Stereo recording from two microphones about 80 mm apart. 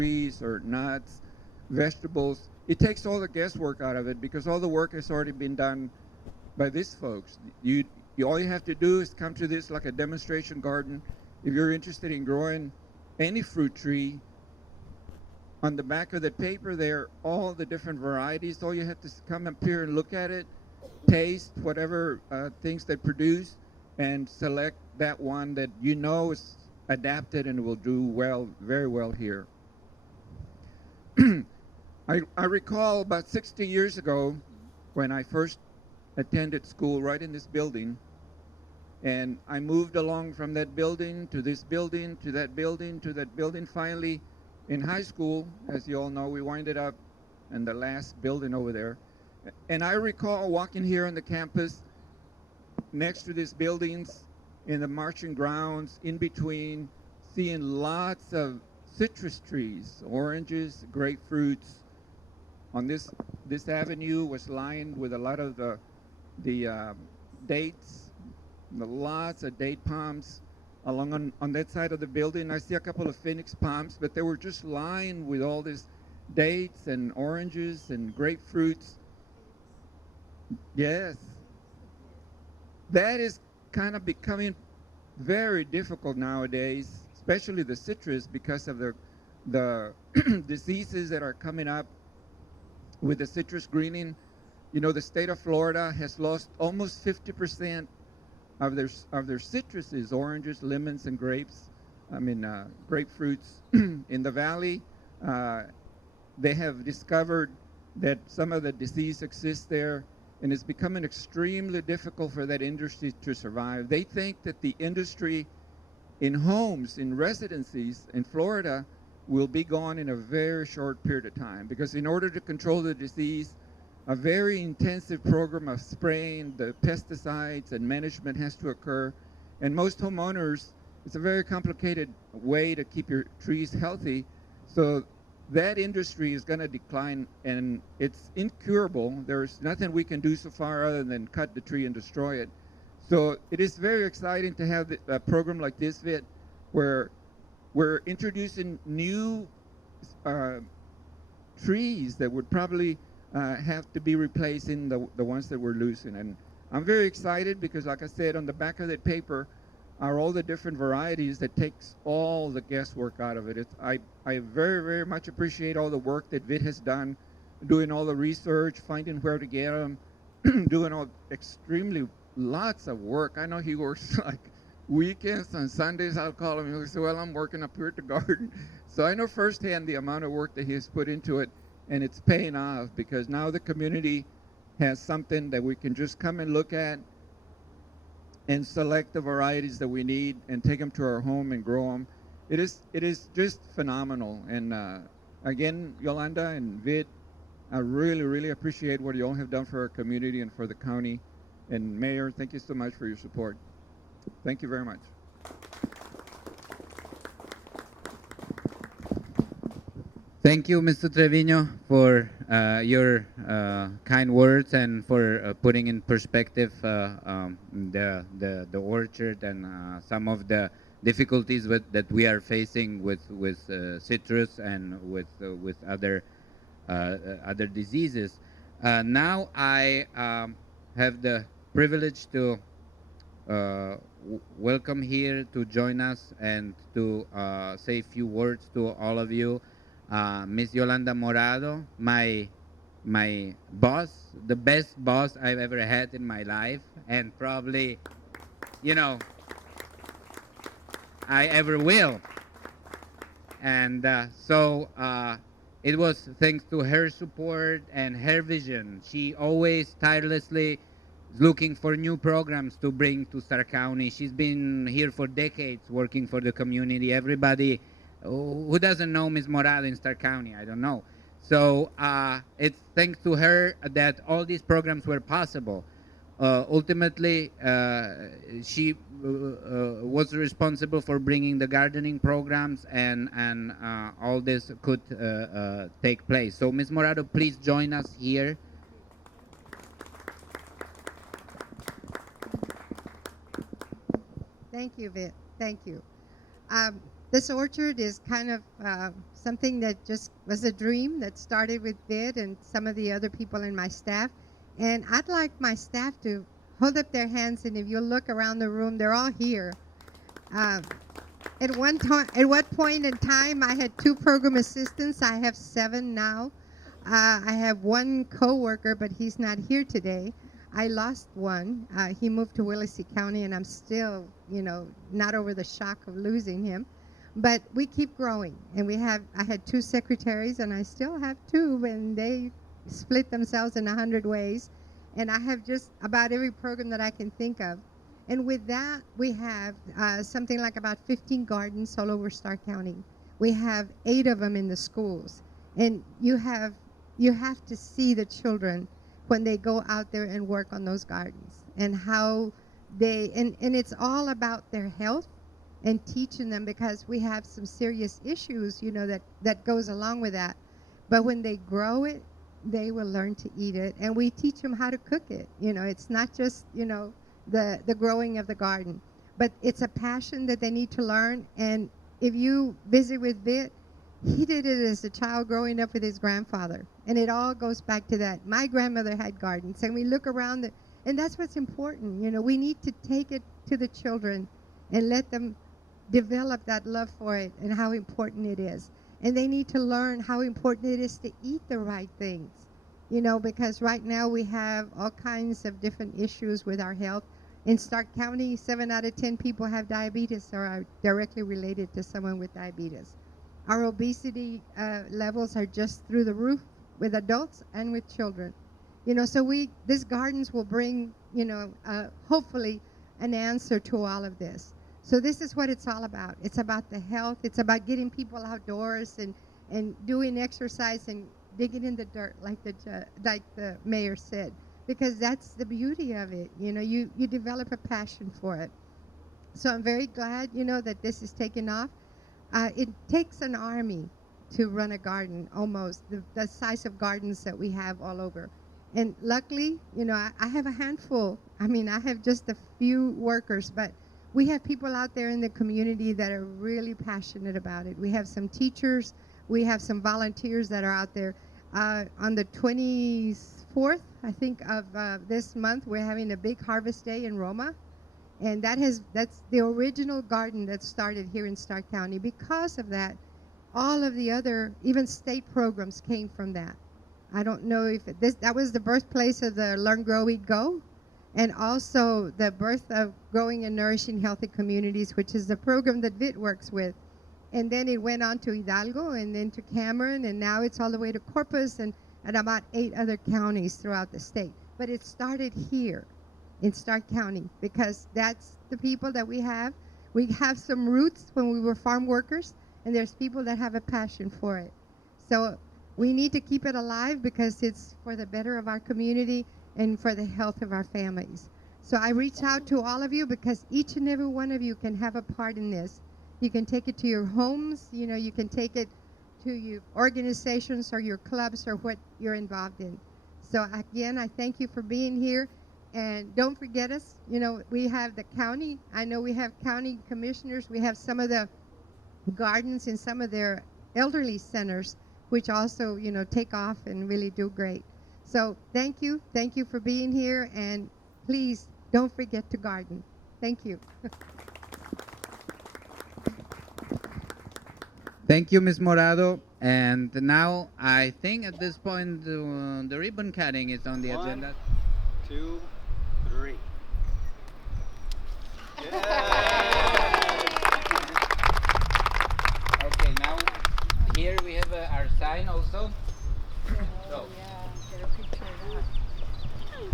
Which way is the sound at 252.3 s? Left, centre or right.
Centre.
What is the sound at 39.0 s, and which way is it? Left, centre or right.
Speech, right.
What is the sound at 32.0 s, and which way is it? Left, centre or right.
Speech, right.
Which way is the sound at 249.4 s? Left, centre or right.
Centre.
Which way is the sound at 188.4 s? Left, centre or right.
Right.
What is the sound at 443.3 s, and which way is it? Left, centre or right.
Speech, right.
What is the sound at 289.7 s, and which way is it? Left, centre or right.
Applause, centre.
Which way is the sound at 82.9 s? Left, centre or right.
Right.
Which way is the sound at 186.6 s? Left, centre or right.
Right.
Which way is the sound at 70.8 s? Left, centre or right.
Right.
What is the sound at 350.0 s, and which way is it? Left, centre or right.
Speech, right.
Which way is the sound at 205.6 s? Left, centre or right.
Centre.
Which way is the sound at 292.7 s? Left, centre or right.
Centre.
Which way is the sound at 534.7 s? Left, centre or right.
Centre.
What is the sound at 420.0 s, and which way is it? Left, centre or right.
A woman's voice, right.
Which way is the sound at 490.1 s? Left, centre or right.
Right.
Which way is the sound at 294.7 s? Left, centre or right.
Right.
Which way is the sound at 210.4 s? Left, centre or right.
Right.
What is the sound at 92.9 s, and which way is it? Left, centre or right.
Speech, right.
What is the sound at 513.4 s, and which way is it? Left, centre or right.
Speech, right.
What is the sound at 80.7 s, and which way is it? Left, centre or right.
Speech, right.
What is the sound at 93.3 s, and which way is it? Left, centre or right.
Speech, right.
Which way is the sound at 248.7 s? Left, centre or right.
Right.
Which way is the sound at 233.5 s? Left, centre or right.
Right.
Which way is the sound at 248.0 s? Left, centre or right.
Centre.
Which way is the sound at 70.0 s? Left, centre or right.
Right.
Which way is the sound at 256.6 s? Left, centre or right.
Right.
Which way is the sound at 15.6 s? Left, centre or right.
Right.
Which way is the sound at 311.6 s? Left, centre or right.
Right.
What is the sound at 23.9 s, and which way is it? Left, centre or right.
Speech, right.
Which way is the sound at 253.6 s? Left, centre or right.
Right.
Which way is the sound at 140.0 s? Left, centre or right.
Right.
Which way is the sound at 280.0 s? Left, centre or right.
Right.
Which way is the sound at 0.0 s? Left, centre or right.
Right.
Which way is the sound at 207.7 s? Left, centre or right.
Centre.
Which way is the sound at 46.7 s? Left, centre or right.
Right.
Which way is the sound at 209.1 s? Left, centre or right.
Right.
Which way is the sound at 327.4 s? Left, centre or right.
Right.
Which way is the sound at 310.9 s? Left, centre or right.
Centre.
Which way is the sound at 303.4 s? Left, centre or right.
Right.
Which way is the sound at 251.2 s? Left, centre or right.
Right.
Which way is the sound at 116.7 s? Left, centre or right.
Right.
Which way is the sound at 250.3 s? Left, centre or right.
Centre.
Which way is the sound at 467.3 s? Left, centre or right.
Right.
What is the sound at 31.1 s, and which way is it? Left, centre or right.
Throat clearing, right.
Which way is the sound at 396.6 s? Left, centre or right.
Right.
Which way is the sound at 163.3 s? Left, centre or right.
Right.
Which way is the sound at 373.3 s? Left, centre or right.
Right.